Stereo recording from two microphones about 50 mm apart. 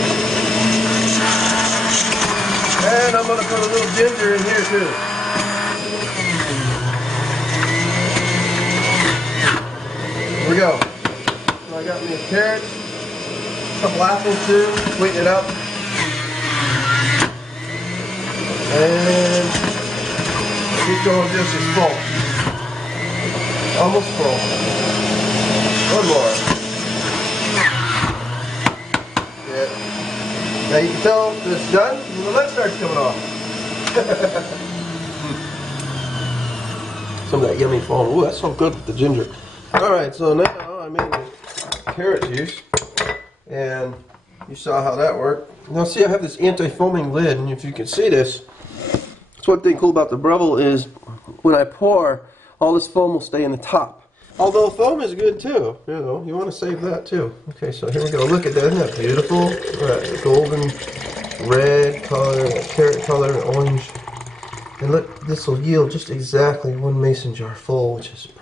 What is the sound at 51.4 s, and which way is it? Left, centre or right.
Speech, left.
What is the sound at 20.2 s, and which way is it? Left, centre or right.
Printer, centre.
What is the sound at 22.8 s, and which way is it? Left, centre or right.
Vehicle, centre.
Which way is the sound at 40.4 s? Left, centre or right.
Left.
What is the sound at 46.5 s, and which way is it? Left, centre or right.
Speech, centre.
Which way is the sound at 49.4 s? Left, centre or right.
Left.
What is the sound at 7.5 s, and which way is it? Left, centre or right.
Vehicle, centre.